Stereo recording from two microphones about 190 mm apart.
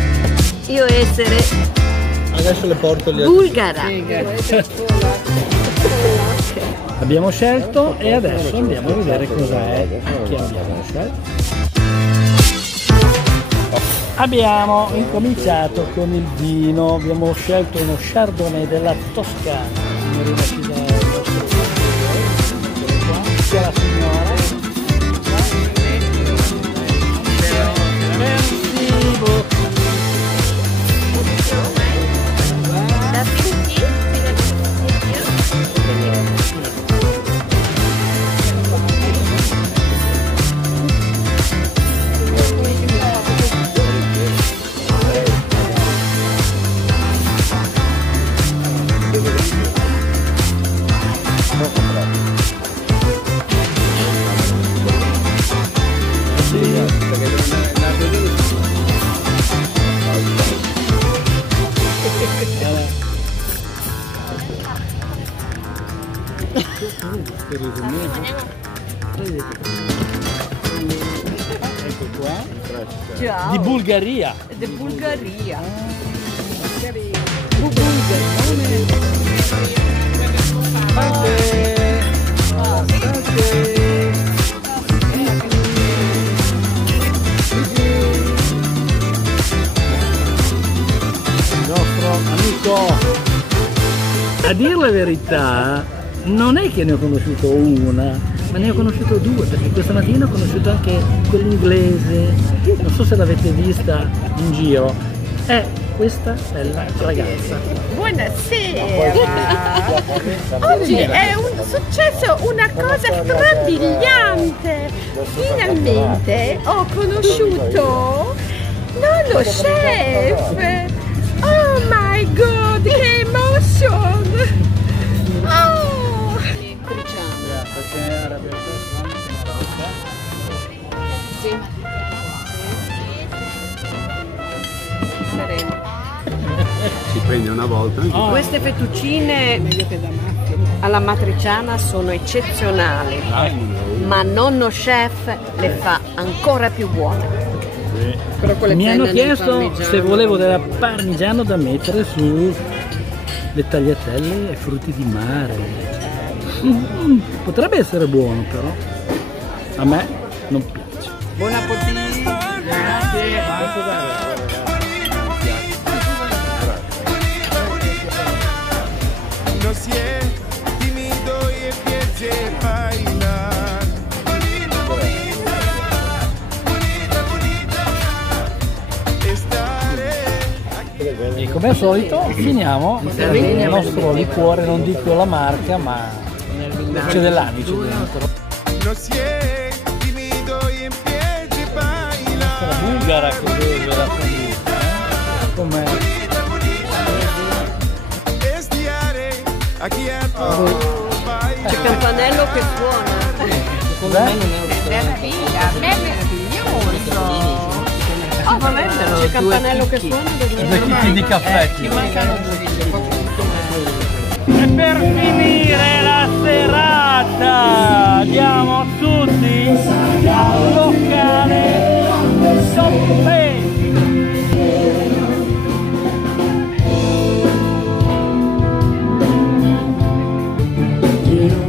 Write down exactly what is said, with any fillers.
Io essere adesso le porto gli bulgara. Abbiamo scelto e adesso andiamo a vedere cosa è che abbiamo scelto. Abbiamo incominciato con il vino, abbiamo scelto uno Chardonnay della Toscana. C'è la signora. Ecco qua. Ciao. Di Bulgaria. Di Bulgaria. Il nostro amico. A dir la verità, non è che ne ho conosciuto una, ma ne ho conosciuto due, perché questa mattina ho conosciuto anche quell'inglese, non so se l'avete vista in giro, è questa bella ragazza. Buonasera! Oggi è un, successo una cosa strabiliante! Finalmente ho conosciuto non lo chef! Oh my god, che emotion! Oh! Sì. Si prende una volta. Oh. Queste fettuccine alla matriciana sono eccezionali, ma nonno chef le fa ancora più buone. Sì. Però mi hanno chiesto se volevo della parmigiano da mettere su le tagliatelle e frutti di mare. Mm, potrebbe essere buono, però a me non piace. Buon appetito! Grazie! No si è timido e piace bailar. E come al solito finiamo il nostro liquore, non dico la marca, ma c'è dell'anice dentro. No si è timido e piace bailar. La bulgara che deve la famiglia, eh? Come c'è il campanello che suona. Secondo me non è un meraviglia, meraviglioso. Oh, vabbè, c'è il campanello che suona. Due chicchi di caffè. Ci mancano due. E per finire la serata andiamo tutti al locale Soppe.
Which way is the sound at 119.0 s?
Centre (ahead or behind).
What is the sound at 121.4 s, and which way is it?
Music, 5° left (ahead or behind).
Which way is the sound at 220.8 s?
15° left (ahead or behind).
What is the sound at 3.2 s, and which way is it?
Speech, centre (ahead or behind).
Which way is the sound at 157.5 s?
10° left (ahead or behind).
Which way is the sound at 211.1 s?
Centre (ahead or behind).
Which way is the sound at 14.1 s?
Centre (ahead or behind).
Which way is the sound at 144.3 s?
20° left (ahead or behind).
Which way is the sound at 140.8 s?
10° left (ahead or behind).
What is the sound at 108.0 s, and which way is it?
Speech, centre (ahead or behind).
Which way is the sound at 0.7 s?
Centre (ahead or behind).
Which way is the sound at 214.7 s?
10° left (ahead or behind).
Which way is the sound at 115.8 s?
5° left (ahead or behind).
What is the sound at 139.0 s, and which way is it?
Clink, 5° left (ahead or behind).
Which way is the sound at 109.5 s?
55° left (ahead or behind).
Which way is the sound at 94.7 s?
5° left (ahead or behind).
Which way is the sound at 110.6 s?
Centre (ahead or behind).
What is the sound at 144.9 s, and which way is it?
Speech, 5° left (ahead or behind).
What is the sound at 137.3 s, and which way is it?
Speech, 20° right (ahead or behind).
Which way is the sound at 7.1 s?
10° left (ahead or behind).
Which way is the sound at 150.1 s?
5° left (ahead or behind).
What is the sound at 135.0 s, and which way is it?
Insect, centre (ahead or behind).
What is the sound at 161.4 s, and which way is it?
Music, centre (ahead or behind).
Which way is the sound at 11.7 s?
Centre (ahead or behind).